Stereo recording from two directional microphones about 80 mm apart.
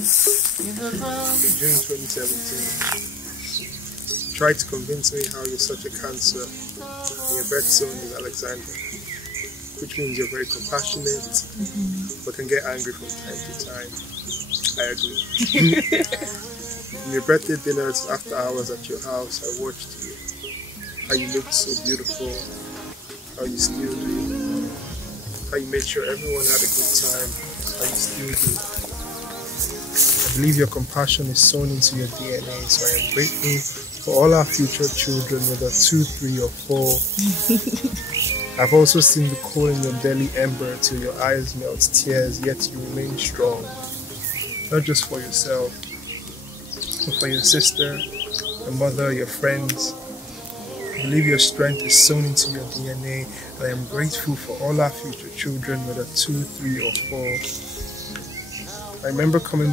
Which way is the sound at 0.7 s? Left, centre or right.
Centre.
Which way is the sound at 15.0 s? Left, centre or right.
Right.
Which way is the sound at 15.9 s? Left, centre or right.
Centre.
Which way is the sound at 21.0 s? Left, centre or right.
Right.